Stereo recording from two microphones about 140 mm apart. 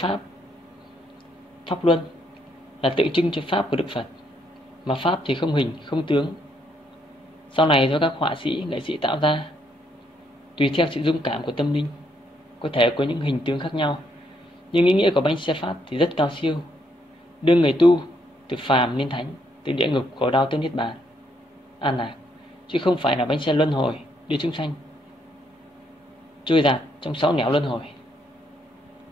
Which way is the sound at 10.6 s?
35° left (ahead or behind).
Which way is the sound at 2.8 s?
35° left (ahead or behind).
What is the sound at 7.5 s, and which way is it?
Speech, 40° left (ahead or behind).